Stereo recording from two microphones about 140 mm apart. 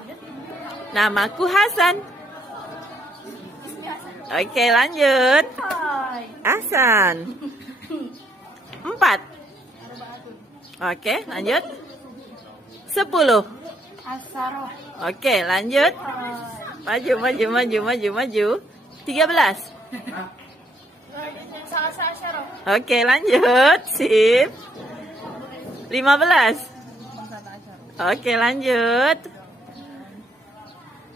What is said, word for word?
Namaku Hasan. Oke, lanjut. Hasan. Empat. Oke, lanjut. Sepuluh. Oke, lanjut. Maju, maju, maju, maju, maju. Tiga belas. Oke, lanjut. Sip. Lima belas. Oke, lanjut.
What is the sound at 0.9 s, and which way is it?
Speech, centre (ahead or behind).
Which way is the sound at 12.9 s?
Centre (ahead or behind).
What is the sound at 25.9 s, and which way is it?
A woman's voice, centre (ahead or behind).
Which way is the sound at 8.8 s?
Centre (ahead or behind).